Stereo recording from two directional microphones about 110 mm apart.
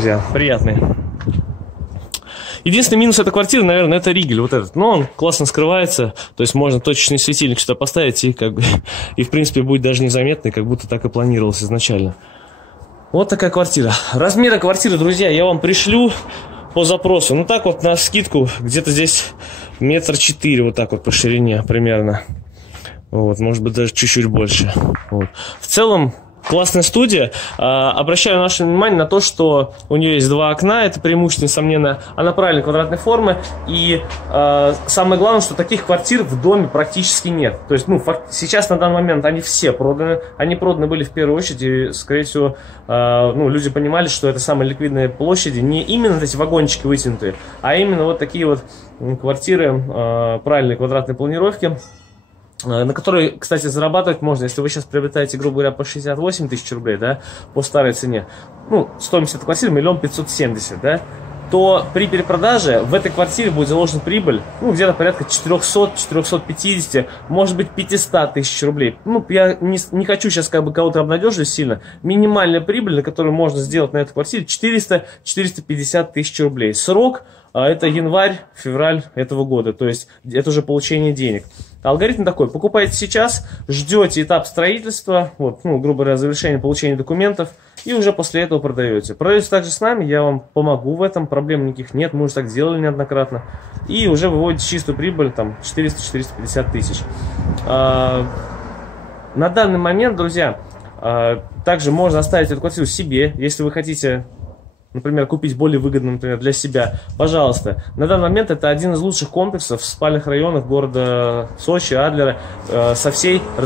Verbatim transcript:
Друзья, приятный. Единственный минус этой квартиры, наверное, это ригель вот этот. Но он классно скрывается. То есть можно точечный светильник сюда поставить и, как бы, и в принципе будет даже незаметный, как будто так и планировалось изначально. Вот такая квартира. Размеры квартиры, друзья, я вам пришлю по запросу. Ну так вот на скидку где-то здесь метр четыре вот так вот по ширине примерно. Вот, может быть даже чуть-чуть больше. Вот. В целом классная студия. Обращаю наше внимание на то, что у нее есть два окна. Это преимущество, несомненно. Она правильной квадратной формы. И э, самое главное, что таких квартир в доме практически нет. То есть, ну, факт, сейчас на данный момент они все проданы. Они проданы были в первую очередь. И, скорее всего, э, ну, люди понимали, что это самые ликвидные площади. Не именно эти вагончики вытянутые, а именно вот такие вот квартиры э, правильной квадратной планировки, на которые, кстати, зарабатывать можно, если вы сейчас приобретаете, грубо говоря, по шестьдесят восемь тысяч рублей, да, по старой цене, ну, стоимость этой квартиры миллион пятьсот семьдесят, да, то при перепродаже в этой квартире будет заложена прибыль, ну, где-то порядка четырёхсот — четырёхсот пятидесяти, может быть, пятисот тысяч рублей. Ну, я не, не хочу сейчас как бы кого-то обнадеживать сильно. Минимальная прибыль, на которую можно сделать на этой квартире, четыреста — четыреста пятьдесят тысяч рублей. Срок это январь-февраль этого года, то есть это уже получение денег. Алгоритм такой: покупаете сейчас, ждете этап строительства, вот, ну, грубо говоря, завершение получения документов, и уже после этого продаете. Продаете также с нами, я вам помогу в этом, проблем никаких нет, мы уже так делали неоднократно. И уже выводите чистую прибыль, там, четыреста — четыреста пятьдесят тысяч. А, на данный момент, друзья, а, также можно оставить эту квартиру себе, если вы хотите, например, купить более выгодно, например, для себя, пожалуйста. На данный момент это один из лучших комплексов в спальных районах города Сочи, Адлера, э, со всей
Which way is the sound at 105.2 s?
40° left (ahead or behind).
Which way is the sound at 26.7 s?
70° left (ahead or behind).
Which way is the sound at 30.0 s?
55° left (ahead or behind).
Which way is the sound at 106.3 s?
40° left (ahead or behind).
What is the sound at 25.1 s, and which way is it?
Speech, 30° left (ahead or behind).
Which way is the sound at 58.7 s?
35° left (ahead or behind).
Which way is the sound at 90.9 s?
30° left (ahead or behind).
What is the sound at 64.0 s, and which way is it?
Speech, 35° left (ahead or behind).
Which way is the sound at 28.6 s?
40° left (ahead or behind).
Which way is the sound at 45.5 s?
35° left (ahead or behind).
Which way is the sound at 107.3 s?
45° left (ahead or behind).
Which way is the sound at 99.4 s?
30° left (ahead or behind).